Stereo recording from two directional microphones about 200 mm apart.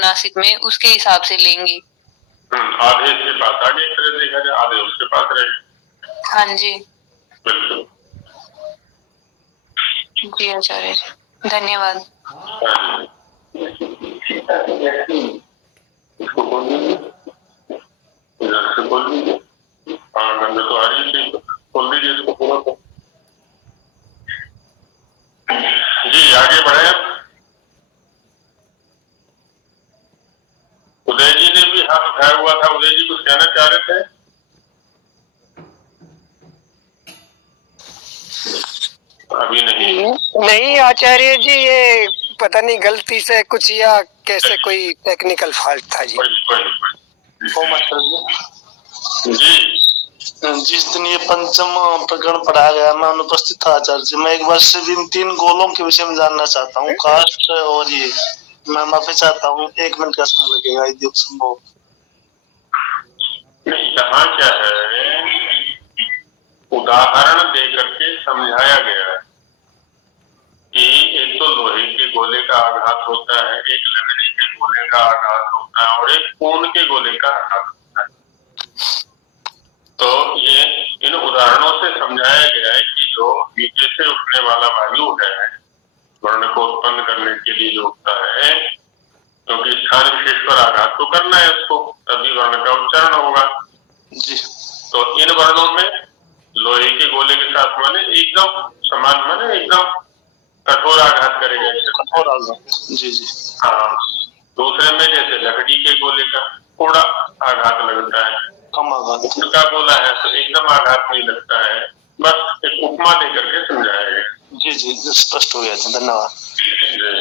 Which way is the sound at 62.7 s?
60° left (ahead or behind).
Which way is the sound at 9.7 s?
60° left (ahead or behind).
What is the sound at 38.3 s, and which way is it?
Dog, 65° left (ahead or behind).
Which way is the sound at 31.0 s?
60° left (ahead or behind).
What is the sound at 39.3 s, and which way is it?
Speech, 65° left (ahead or behind).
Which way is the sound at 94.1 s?
65° left (ahead or behind).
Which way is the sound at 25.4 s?
65° left (ahead or behind).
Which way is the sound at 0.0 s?
65° left (ahead or behind).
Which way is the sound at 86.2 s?
60° left (ahead or behind).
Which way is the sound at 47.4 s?
65° left (ahead or behind).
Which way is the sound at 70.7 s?
60° left (ahead or behind).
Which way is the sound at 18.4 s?
60° left (ahead or behind).